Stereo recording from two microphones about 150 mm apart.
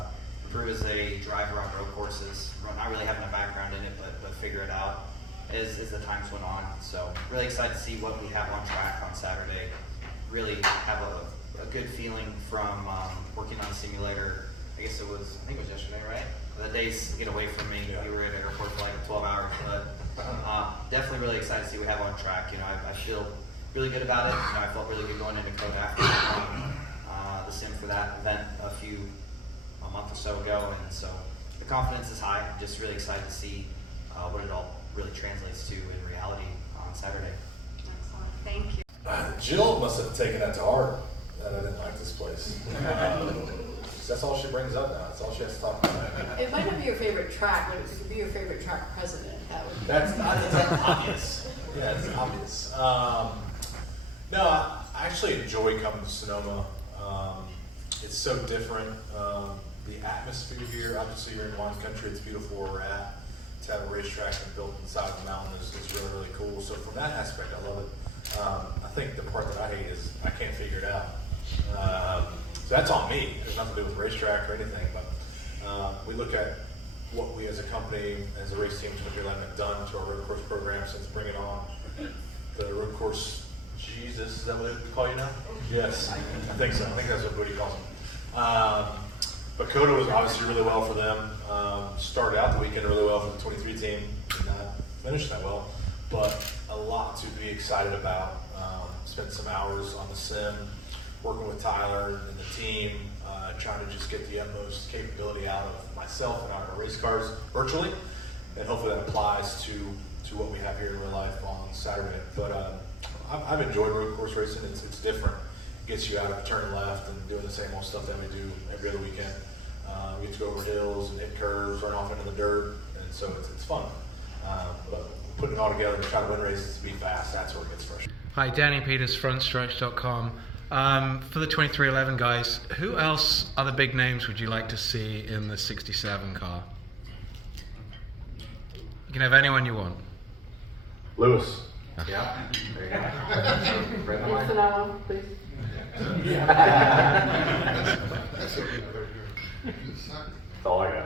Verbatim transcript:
Drew is a driver on road courses, not really having a background in it, but, but figure it out as, as the times went on. So really excited to see what we have on track on Saturday. Really have a, a good feeling from um, working on the simulator. I guess it was, I think it was yesterday, right? The days get away from me. Yeah. We were at the airport for like twelve hours, but um, definitely really excited to see what we have on track. You know, I, I feel really good about it. You know, I felt really good going into Code after um, uh, the sim for that event a few a month or so ago, and so the confidence is high. I'm just really excited to see uh, what it all really translates to in reality on Saturday. Excellent, thank you. Uh, Jill must have taken that to heart that I didn't like this place. Uh, that's all she brings up now. That's all she has to talk about. It might not be your favorite track, but it could be your favorite track president. That would be that's not that's obvious. Yeah, it's obvious. Um, no, I actually enjoy coming to Sonoma. Um, it's so different. Um, the atmosphere here, obviously you're in wine country, it's beautiful where we're at. To have a racetrack built inside the mountain is, is really, really cool. So from that aspect, I love it. Um, I think the part that I hate is I can't figure it out. Um, so that's on me. There's nothing to do with racetrack or anything, but um, we look at what we as a company, as a race team, have done to our road course program since bringing on the road course Jesus. Is that what they call you now? Yes, I think so. I think that's what Woody calls them. Um, but COTA was obviously really well for them. Um, started out the weekend really well for the twenty-three team. Did not finish that well, but a lot to be excited about. Um, spent some hours on the sim, working with Tyler and the team, uh, trying to just get the utmost capability out of myself and our race cars virtually, and hopefully that applies to to what we have here in real life on Saturday. But um, I've, I've enjoyed road course racing. It's, it's different. It gets you out of turn left and doing the same old stuff that we do every other weekend. Uh, we get to go over hills and hit curves, run off into the dirt, and so it's, it's fun. Um, but putting it all together to try to win races to be fast, that's where it gets frustrating. Hi, Danny Peters, front stretch dot com. Um, for the twenty-three eleven guys, who else other big names would you like to see in the sixty-seven car? You can have anyone you want. Lewis. Yeah. There you go. Yes, no, please. That's all I got.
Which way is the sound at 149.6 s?
40° right (ahead or behind).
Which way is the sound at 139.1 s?
5° right (ahead or behind).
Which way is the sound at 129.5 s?
5° right (ahead or behind).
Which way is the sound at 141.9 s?
5° right (ahead or behind).